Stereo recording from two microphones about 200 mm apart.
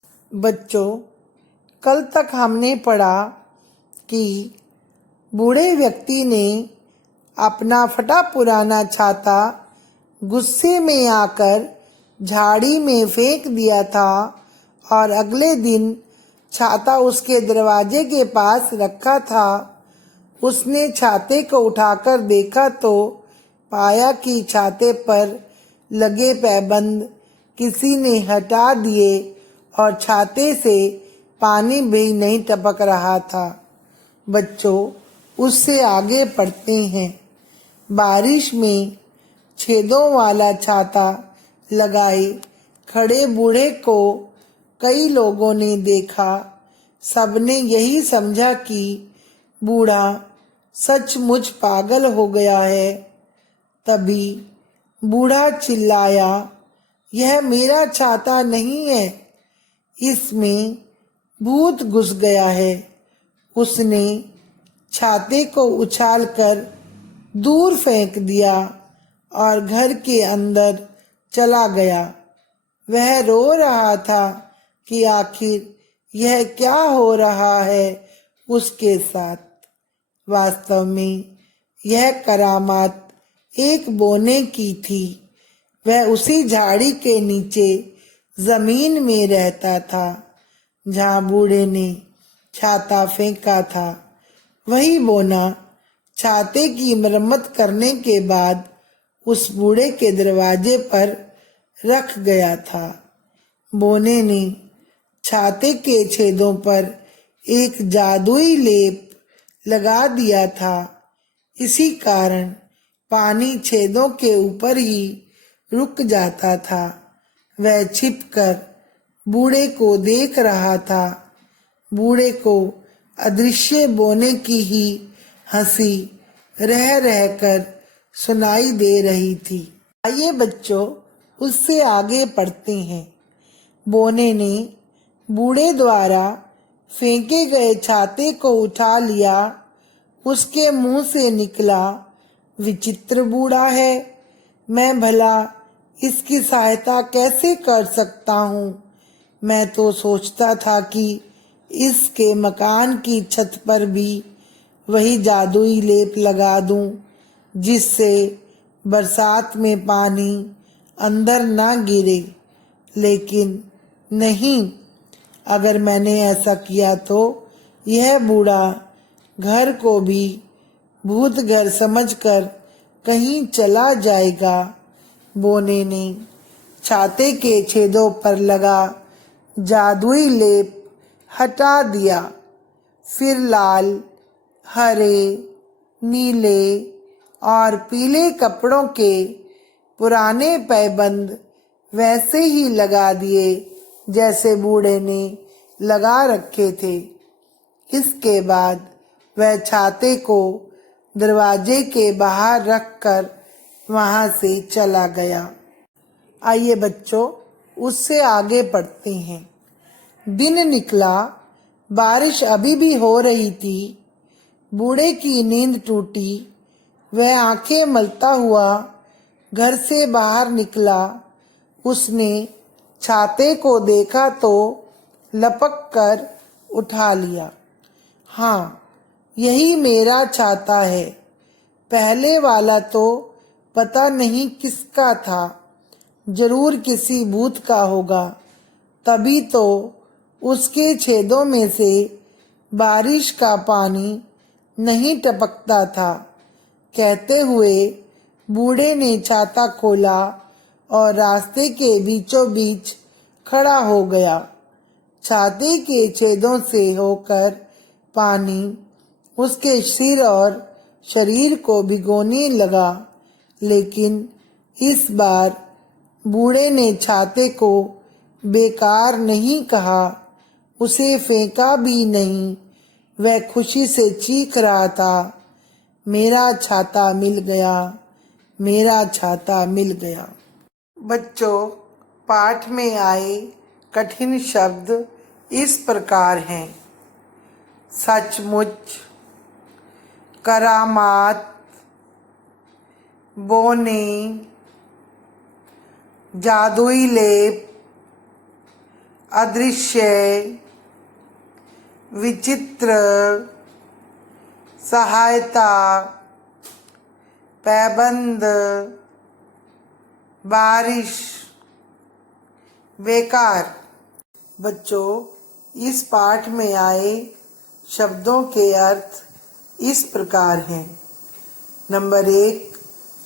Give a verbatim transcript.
बच्चों, कल तक हमने पढ़ा कि बूढ़े व्यक्ति ने अपना फटा पुराना छाता गुस्से में आकर झाड़ी में फेंक दिया था और अगले दिन छाता उसके दरवाजे के पास रखा था। उसने छाते को उठाकर देखा तो पाया कि छाते पर लगे पैबंद किसी ने हटा दिए और छाते से पानी भी नहीं टपक रहा था। बच्चों, उससे आगे पढ़ते हैं। बारिश में छेदों वाला छाता लगाए खड़े बूढ़े को कई लोगों ने देखा। सबने यही समझा कि बूढ़ा सचमुच पागल हो गया है। तभी बूढ़ा चिल्लाया, यह मेरा छाता नहीं है, इसमें भूत घुस गया है। उसने छाते को उछालकर दूर फेंक दिया और घर के अंदर चला गया। वह रो रहा था कि आखिर यह क्या हो रहा है उसके साथ। वास्तव में यह करामात एक बौने की थी। वह उसी झाड़ी के नीचे जमीन में रहता था जहाँ बूढ़े ने छाता फेंका था। वही बौना छाते की मरम्मत करने के बाद उस बूढ़े के दरवाजे पर रख गया था। बौने ने छाते के छेदों पर एक जादुई लेप लगा दिया था। इसी कारण पानी छेदों के ऊपर ही रुक जाता था। वह छिपकर बूढ़े को देख रहा था। बूढ़े को अदृश्य बौने की ही हंसी रह रहकर सुनाई दे रही थी। आइए बच्चों, उससे आगे पढ़ते हैं। बौने ने बूढ़े द्वारा फेंके गए छाते को उठा लिया। उसके मुंह से निकला, विचित्र बूढ़ा है, मैं भला इसकी सहायता कैसे कर सकता हूँ। मैं तो सोचता था कि इसके मकान की छत पर भी वही जादुई लेप लगा दूं, जिससे बरसात में पानी अंदर ना गिरे। लेकिन नहीं, अगर मैंने ऐसा किया तो यह बूढ़ा घर को भी भूत घर समझकर कहीं चला जाएगा। बौने ने छाते के छेदों पर लगा जादुई लेप हटा दिया। फिर लाल, हरे, नीले और पीले कपड़ों के पुराने पैबंद वैसे ही लगा दिए जैसे बूढ़े ने लगा रखे थे। इसके बाद वह छाते को दरवाजे के बाहर रखकर वहां से चला गया। आइए बच्चों, उससे आगे पढ़ते हैं। दिन निकला, बारिश अभी भी हो रही थी। बूढ़े की नींद टूटी। वह आंखें मलता हुआ घर से बाहर निकला। उसने छाते को देखा तो लपक कर उठा लिया। हाँ, यही मेरा छाता है। पहले वाला तो पता नहीं किसका था, जरूर किसी भूत का होगा, तभी तो उसके छेदों में से बारिश का पानी नहीं टपकता था। कहते हुए बूढ़े ने छाता खोला और रास्ते के बीचों बीच खड़ा हो गया। छाते के छेदों से होकर पानी उसके सिर और शरीर को भिगोने लगा, लेकिन इस बार बूढ़े ने छाते को बेकार नहीं कहा, उसे फेंका भी नहीं। वह खुशी से चीख रहा था, मेरा छाता मिल गया, मेरा छाता मिल गया। बच्चों, पाठ में आए कठिन शब्द इस प्रकार हैं। सचमुच, करामात, बोने, जादुई लेप, अदृश्य, विचित्र, सहायता, पैबंद, बारिश, बेकार। बच्चों, इस पाठ में आए शब्दों के अर्थ इस प्रकार हैं। नंबर एक,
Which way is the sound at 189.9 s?
15° left (ahead or behind).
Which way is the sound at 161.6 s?
35° left (ahead or behind).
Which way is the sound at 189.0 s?
5° right (ahead or behind).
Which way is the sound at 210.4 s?
25° left (ahead or behind).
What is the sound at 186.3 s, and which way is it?
Speech, 5° right (ahead or behind).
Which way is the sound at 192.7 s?
20° left (ahead or behind).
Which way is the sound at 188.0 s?
5° right (ahead or behind).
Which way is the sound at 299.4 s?
Centre (ahead or behind).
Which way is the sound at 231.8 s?
25° left (ahead or behind).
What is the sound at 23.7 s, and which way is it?
A woman's voice, 15° left (ahead or behind).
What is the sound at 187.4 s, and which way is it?
Speech, 20° left (ahead or behind).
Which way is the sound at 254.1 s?
25° left (ahead or behind).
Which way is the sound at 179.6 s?
15° left (ahead or behind).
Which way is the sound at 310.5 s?
Centre (ahead or behind).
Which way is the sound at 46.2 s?
30° left (ahead or behind).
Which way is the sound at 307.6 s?
Centre (ahead or behind).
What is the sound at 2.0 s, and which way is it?
A woman's voice, 20° left (ahead or behind).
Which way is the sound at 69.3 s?
30° left (ahead or behind).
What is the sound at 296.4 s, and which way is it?
A woman's voice, centre (ahead or behind).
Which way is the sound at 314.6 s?
35° left (ahead or behind).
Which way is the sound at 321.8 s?
30° left (ahead or behind).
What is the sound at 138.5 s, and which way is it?
A woman's voice, 25° left (ahead or behind).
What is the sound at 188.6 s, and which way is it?
A woman's voice, 15° left (ahead or behind).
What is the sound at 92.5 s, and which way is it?
A woman's voice, 35° left (ahead or behind).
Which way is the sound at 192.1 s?
5° right (ahead or behind).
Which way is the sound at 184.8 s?
20° left (ahead or behind).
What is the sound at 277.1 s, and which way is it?
Speech, 25° left (ahead or behind).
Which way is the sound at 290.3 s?
5° left (ahead or behind).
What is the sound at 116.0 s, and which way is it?
Speech, 40° left (ahead or behind).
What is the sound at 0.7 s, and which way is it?
Speech, 15° left (ahead or behind).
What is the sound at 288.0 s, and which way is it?
A woman's voice, 5° left (ahead or behind).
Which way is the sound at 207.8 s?
15° left (ahead or behind).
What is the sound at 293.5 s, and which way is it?
A woman's voice, 5° right (ahead or behind).